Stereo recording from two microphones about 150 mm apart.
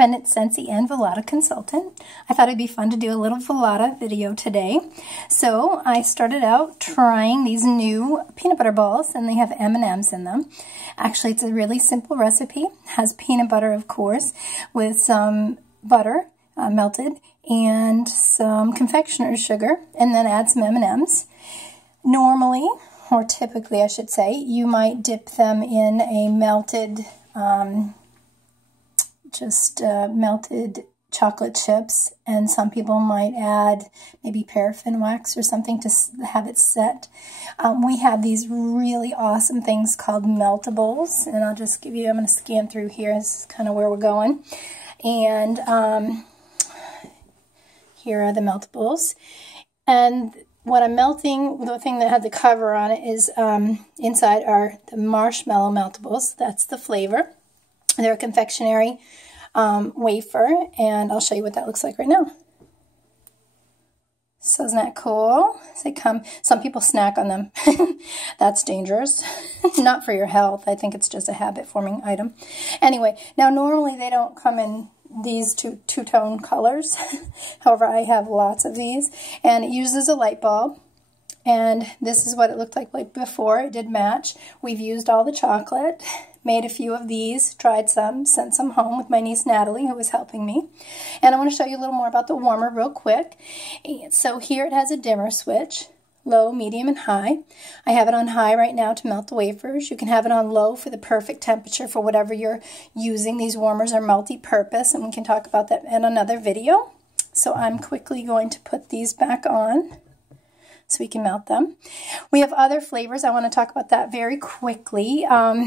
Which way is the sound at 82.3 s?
5° left (ahead or behind).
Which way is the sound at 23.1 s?
25° right (ahead or behind).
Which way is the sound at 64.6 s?
5° left (ahead or behind).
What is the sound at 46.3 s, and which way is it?
Clicking, centre (ahead or behind).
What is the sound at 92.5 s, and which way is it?
A woman's voice, 10° left (ahead or behind).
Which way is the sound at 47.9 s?
Centre (ahead or behind).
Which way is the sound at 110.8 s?
Centre (ahead or behind).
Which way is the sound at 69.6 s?
10° left (ahead or behind).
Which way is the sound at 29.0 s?
25° right (ahead or behind).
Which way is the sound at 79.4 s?
Centre (ahead or behind).